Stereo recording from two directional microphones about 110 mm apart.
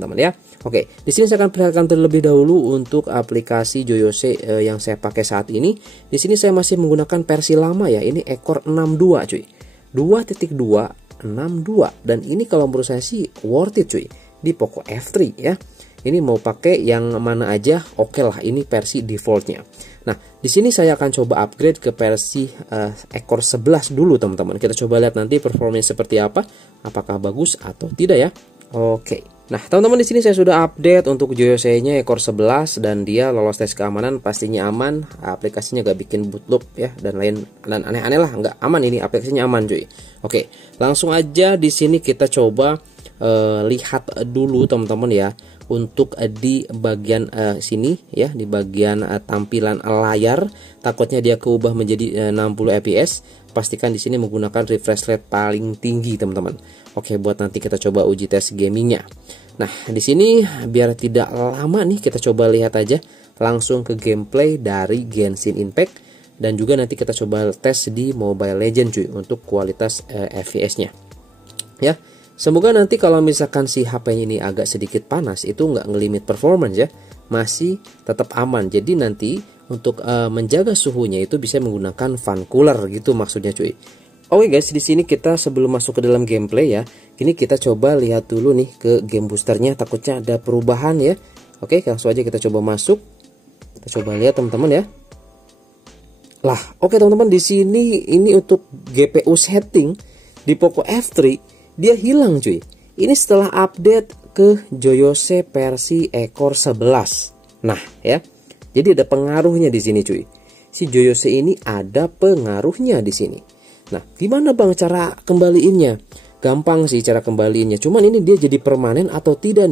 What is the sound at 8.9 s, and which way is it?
Speech, 20° right (ahead or behind).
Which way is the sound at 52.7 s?
45° right (ahead or behind).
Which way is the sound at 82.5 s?
25° right (ahead or behind).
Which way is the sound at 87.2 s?
25° right (ahead or behind).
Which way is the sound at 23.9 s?
35° right (ahead or behind).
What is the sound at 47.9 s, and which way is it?
Speech, 55° right (ahead or behind).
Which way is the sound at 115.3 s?
60° right (ahead or behind).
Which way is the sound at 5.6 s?
50° right (ahead or behind).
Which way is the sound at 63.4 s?
30° right (ahead or behind).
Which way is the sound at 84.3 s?
10° right (ahead or behind).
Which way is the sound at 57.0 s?
55° right (ahead or behind).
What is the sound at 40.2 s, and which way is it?
Speech, 60° right (ahead or behind).